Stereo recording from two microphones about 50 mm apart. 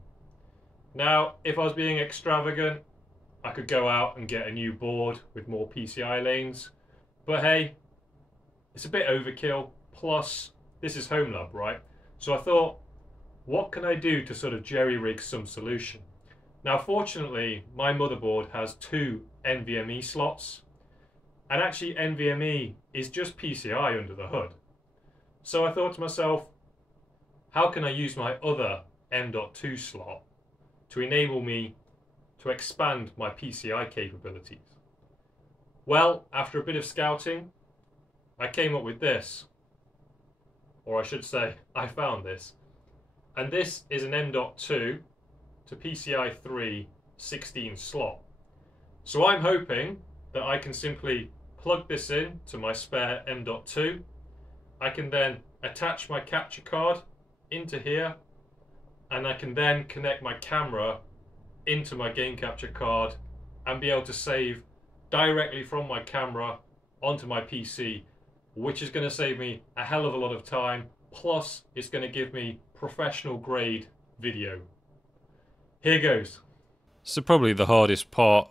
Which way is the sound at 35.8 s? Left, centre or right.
Left.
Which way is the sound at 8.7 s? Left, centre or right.
Left.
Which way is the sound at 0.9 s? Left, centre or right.
Left.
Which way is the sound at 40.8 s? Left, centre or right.
Left.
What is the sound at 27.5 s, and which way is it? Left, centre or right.
Speech, left.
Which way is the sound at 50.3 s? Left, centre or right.
Left.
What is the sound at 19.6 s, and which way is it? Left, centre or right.
Speech, left.